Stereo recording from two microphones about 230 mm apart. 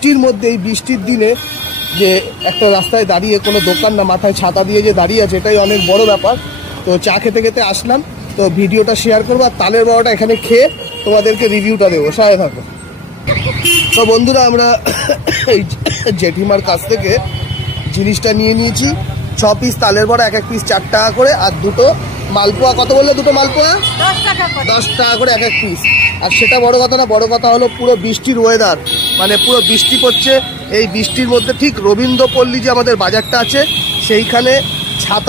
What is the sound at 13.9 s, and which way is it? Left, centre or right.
Speech, left.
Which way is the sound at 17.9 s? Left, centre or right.
Left.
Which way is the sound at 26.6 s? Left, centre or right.
Left.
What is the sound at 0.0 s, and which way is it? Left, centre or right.
Speech, left.